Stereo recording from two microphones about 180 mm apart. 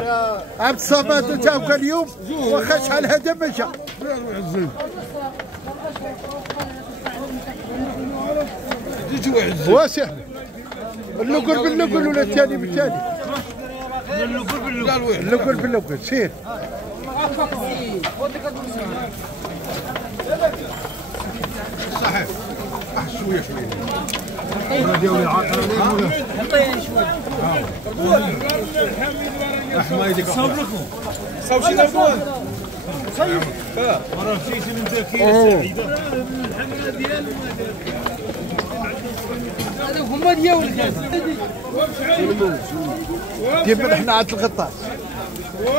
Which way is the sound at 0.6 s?
10° right (ahead or behind).